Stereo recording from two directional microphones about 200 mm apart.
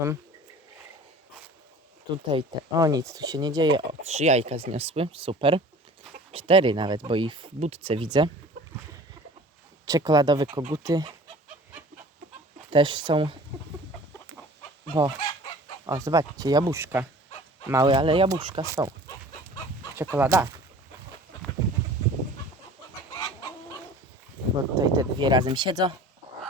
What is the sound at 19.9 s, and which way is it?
Speech, 10° right (ahead or behind).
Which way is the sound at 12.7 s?
25° right (ahead or behind).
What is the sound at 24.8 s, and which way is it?
Speech, 20° right (ahead or behind).